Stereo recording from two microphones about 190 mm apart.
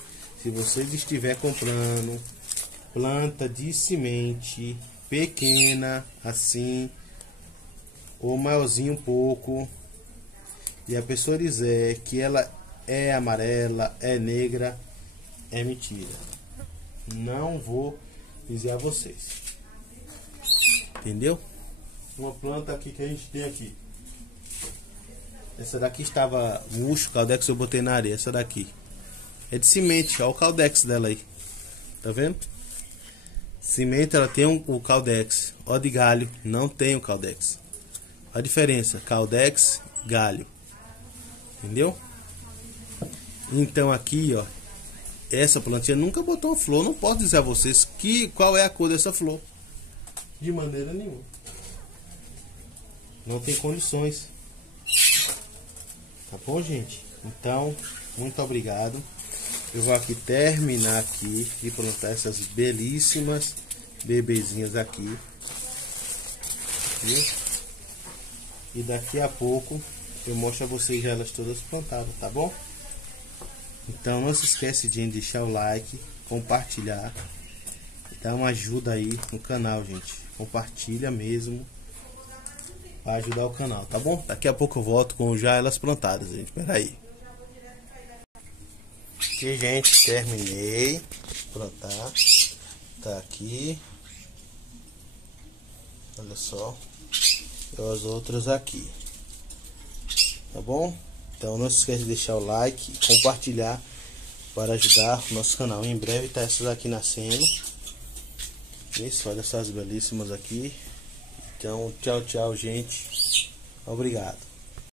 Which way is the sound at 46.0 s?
50° left (ahead or behind).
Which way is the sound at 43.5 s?
55° left (ahead or behind).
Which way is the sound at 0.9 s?
55° left (ahead or behind).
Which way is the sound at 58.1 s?
45° left (ahead or behind).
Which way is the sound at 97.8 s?
5° left (ahead or behind).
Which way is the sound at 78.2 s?
50° left (ahead or behind).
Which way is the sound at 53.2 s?
45° left (ahead or behind).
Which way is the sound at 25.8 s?
55° left (ahead or behind).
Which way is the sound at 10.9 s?
50° left (ahead or behind).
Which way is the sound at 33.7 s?
60° left (ahead or behind).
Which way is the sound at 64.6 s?
55° left (ahead or behind).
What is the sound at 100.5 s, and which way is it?
Speech, 15° left (ahead or behind).